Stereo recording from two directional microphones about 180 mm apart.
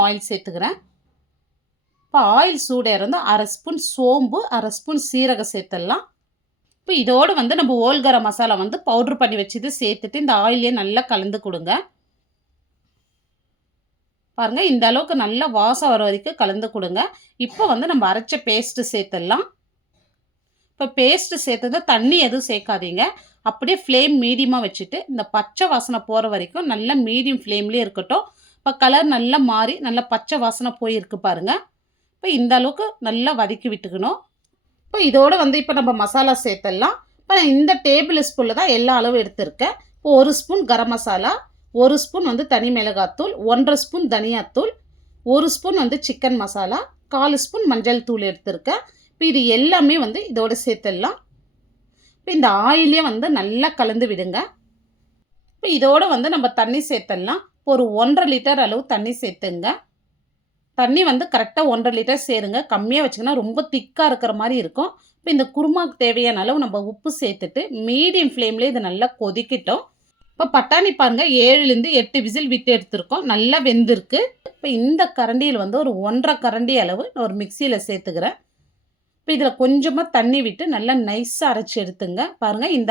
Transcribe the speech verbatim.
Oil சேர்த்துக்கிறேன். இப்போ oil சூடேறந்தும் அரை ஸ்பூன் சோம்பு, அரை ஸ்பூன் சீரகம் சேர்த்துடலாம். இப்போ இதோடு வந்து நம்ம ஓல் கரம் மசாலா வந்து பவுட்ரு பண்ணி வச்சது சேர்த்துட்டு இந்த ஆயிலே நல்லா கலந்து கொடுங்க. பாருங்கள், இந்த அளவுக்கு நல்லா வாசம் வர வரைக்கும் கலந்து கொடுங்க. இப்போ வந்து நம்ம அரைச்ச பேஸ்ட்டு சேர்த்துடலாம். இப்போ பேஸ்ட்டு சேர்த்தது தண்ணி எதுவும் சேர்க்காதீங்க. அப்படியே ஃப்ளேம் மீடியமாக வச்சுட்டு இந்த பச்சை வாசனை போகிற வரைக்கும் நல்லா மீடியம் ஃப்ளேம்லேயே இருக்கட்டும். இப்போ கலர் நல்லா மாறி நல்லா பச்சை வாசனை போயிருக்கு பாருங்கள். இப்போ இந்த அளவுக்கு நல்லா வதக்கி விட்டுக்கணும். இப்போ இதோடு வந்து இப்போ நம்ம மசாலா சேர்த்துடலாம். இப்போ நான் இந்த டேபிள் ஸ்பூனில் தான் எல்லா அளவும் எடுத்திருக்கேன். இப்போ ஒரு ஸ்பூன் கரம் மசாலா, ஒரு ஸ்பூன் வந்து தனி மிளகாத்தூள், ஒன்றரை ஸ்பூன் தனியாத்தூள், ஒரு ஸ்பூன் வந்து சிக்கன் மசாலா, கால் ஸ்பூன் மஞ்சள் தூள் எடுத்திருக்கேன். இப்போ இது எல்லாமே வந்து இதோடு சேர்த்துடலாம். இப்போ இந்த ஆயிலே வந்து நல்லா கலந்து விடுங்க. இப்போ இதோடு வந்து நம்ம தண்ணி சேர்த்துடலாம். இப்போ ஒரு ஒன்றரை லிட்டர் அளவு தண்ணி சேர்த்துங்க. தண்ணி வந்து கரெக்டாக ஒன்றரை லிட்டர் சேருங்க. கம்மியாக வச்சிங்கன்னா ரொம்ப திக்காக இருக்கிற மாதிரி இருக்கும். இப்போ இந்த குருமாவுக்கு தேவையான அளவு நம்ம உப்பு சேர்த்துட்டு மீடியம் ஃப்ளேம்லேயே இது நல்லா கொதிக்கிட்டோம். இப்போ பட்டாணி பாருங்கள், ஏழுலேருந்து எட்டு விசில் விட்டு எடுத்துருக்கோம். நல்லா வெந்திருக்கு. இப்போ இந்த கரண்டியில் வந்து ஒரு ஒன்றரை கரண்டி அளவு நான் ஒரு மிக்சியில் சேர்த்துக்கிறேன். இப்போ இதில் கொஞ்சமாக தண்ணி விட்டு நல்லா நைஸாக அரைச்சி எடுத்துங்க. பாருங்கள், இந்த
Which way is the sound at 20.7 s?
15° right (ahead or behind).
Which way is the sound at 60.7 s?
10° right (ahead or behind).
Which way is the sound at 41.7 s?
15° right (ahead or behind).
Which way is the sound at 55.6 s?
15° right (ahead or behind).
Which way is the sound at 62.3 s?
15° right (ahead or behind).